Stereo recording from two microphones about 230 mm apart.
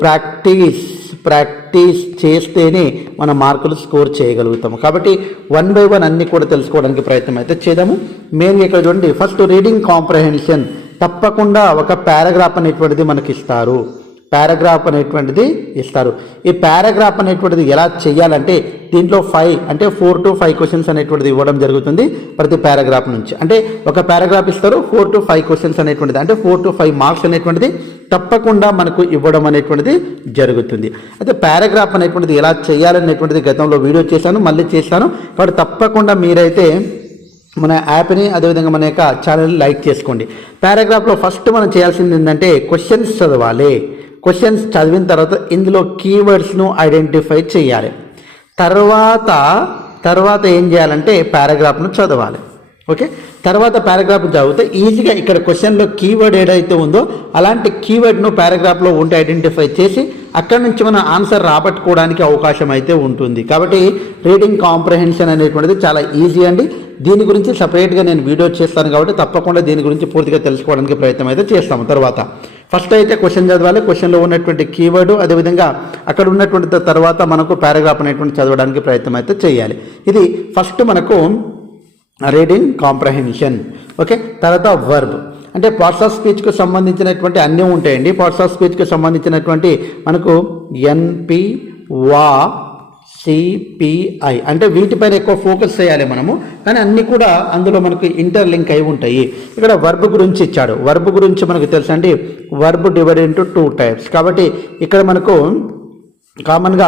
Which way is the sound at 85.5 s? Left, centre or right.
Left.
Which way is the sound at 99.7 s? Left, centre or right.
Centre.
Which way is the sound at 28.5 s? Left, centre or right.
Left.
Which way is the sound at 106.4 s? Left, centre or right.
Centre.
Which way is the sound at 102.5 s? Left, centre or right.
Centre.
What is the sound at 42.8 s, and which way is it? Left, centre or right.
A man's voice, left.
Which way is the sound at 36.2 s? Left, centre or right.
Left.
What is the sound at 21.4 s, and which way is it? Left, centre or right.
A man's voice, centre.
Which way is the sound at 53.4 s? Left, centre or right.
Left.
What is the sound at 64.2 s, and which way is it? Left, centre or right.
A man's voice, left.